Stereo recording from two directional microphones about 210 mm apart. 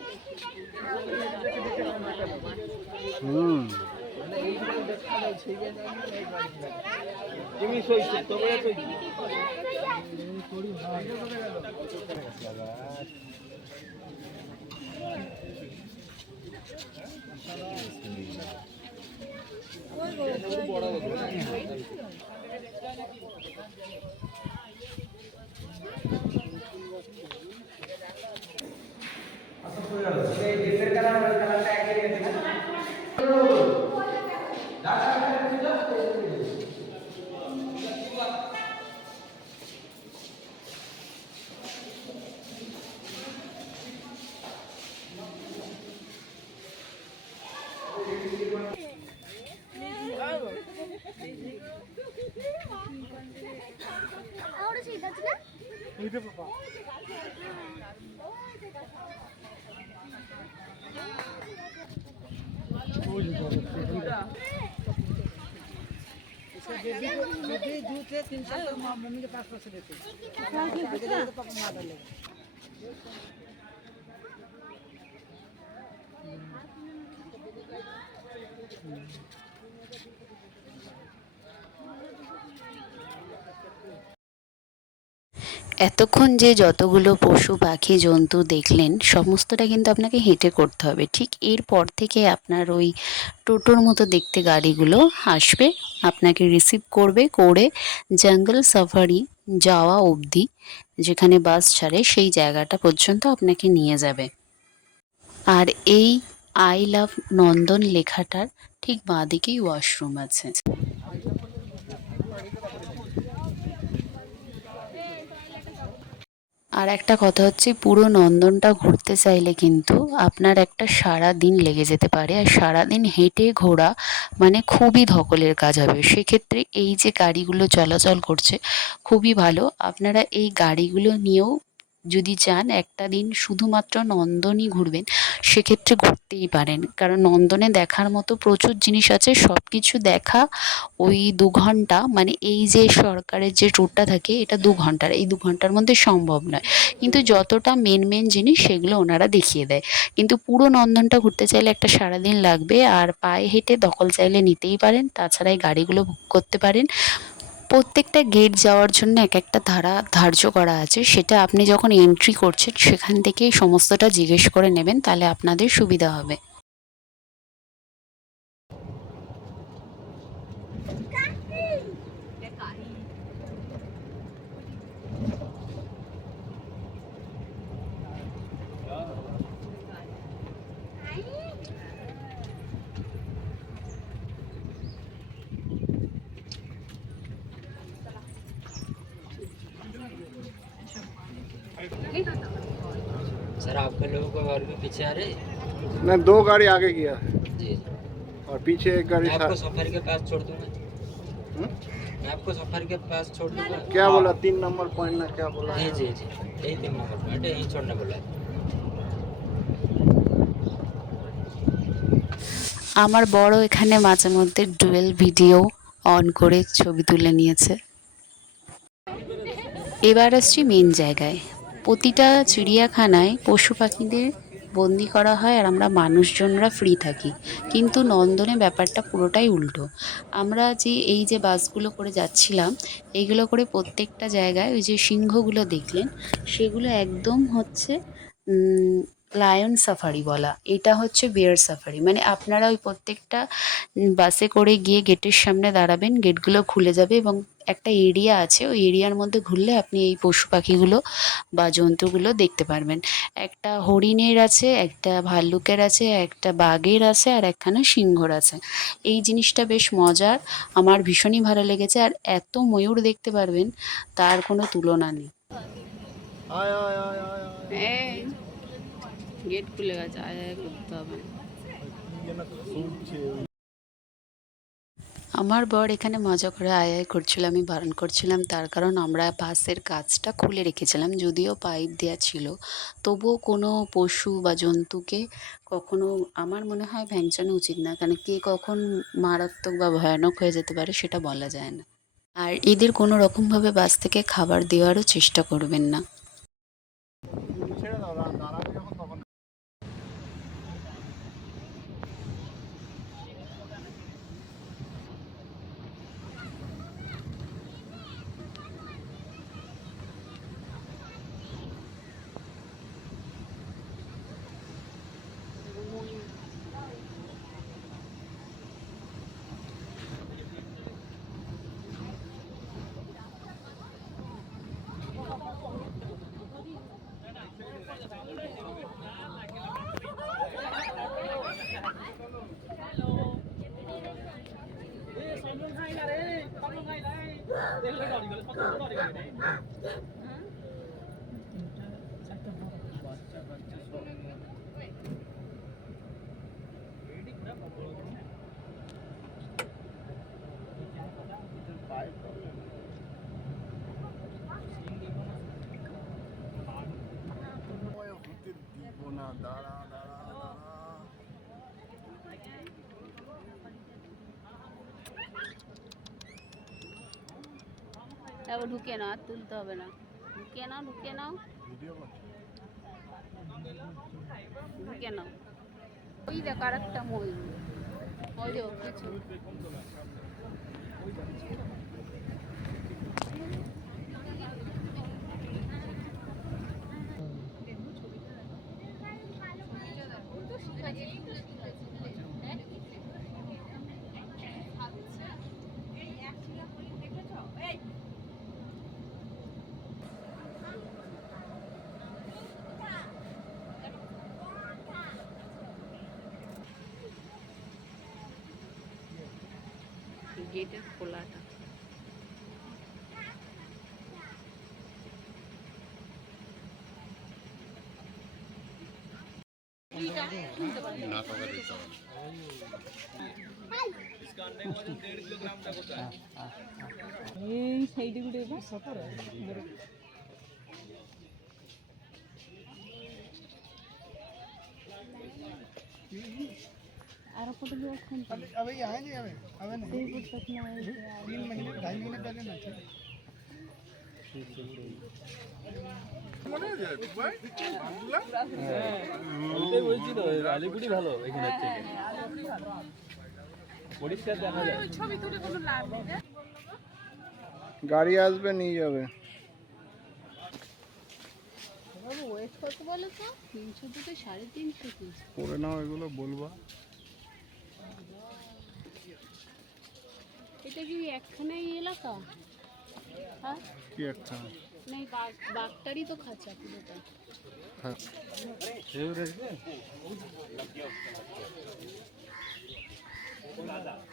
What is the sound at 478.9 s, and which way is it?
Speech, 20° right (ahead or behind).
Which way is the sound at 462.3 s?
35° left (ahead or behind).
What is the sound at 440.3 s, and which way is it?
Speech, 30° right (ahead or behind).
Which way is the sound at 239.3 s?
30° left (ahead or behind).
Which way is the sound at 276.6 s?
40° left (ahead or behind).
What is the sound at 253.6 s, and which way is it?
Speech, 45° left (ahead or behind).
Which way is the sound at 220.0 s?
45° left (ahead or behind).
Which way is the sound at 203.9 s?
10° left (ahead or behind).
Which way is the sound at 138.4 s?
50° left (ahead or behind).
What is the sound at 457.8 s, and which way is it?
Speech, 5° left (ahead or behind).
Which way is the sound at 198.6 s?
5° left (ahead or behind).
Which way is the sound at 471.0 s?
35° right (ahead or behind).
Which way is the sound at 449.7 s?
35° right (ahead or behind).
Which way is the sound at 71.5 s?
15° left (ahead or behind).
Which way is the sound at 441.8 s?
15° left (ahead or behind).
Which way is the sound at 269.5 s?
Centre (ahead or behind).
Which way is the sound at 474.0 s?
5° left (ahead or behind).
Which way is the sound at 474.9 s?
25° left (ahead or behind).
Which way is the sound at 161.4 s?
55° left (ahead or behind).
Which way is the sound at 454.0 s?
30° right (ahead or behind).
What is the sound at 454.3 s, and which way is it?
Speech, 10° right (ahead or behind).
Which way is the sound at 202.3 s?
40° left (ahead or behind).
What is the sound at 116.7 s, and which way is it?
Speech, 45° left (ahead or behind).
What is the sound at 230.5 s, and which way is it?
A woman's voice, 30° left (ahead or behind).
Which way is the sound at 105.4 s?
45° left (ahead or behind).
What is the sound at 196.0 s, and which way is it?
Speech, 10° left (ahead or behind).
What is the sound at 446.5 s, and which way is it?
Speech, 20° right (ahead or behind).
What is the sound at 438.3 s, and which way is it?
Speech, 15° left (ahead or behind).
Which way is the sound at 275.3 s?
40° left (ahead or behind).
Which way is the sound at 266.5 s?
25° right (ahead or behind).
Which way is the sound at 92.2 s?
50° left (ahead or behind).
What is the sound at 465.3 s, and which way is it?
Speech, centre (ahead or behind).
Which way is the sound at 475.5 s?
35° left (ahead or behind).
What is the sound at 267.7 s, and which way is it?
Music, 10° left (ahead or behind).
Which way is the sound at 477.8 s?
5° left (ahead or behind).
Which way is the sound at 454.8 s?
15° left (ahead or behind).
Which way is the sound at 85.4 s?
55° left (ahead or behind).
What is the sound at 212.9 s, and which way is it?
Speech, 55° left (ahead or behind).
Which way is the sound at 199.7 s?
45° left (ahead or behind).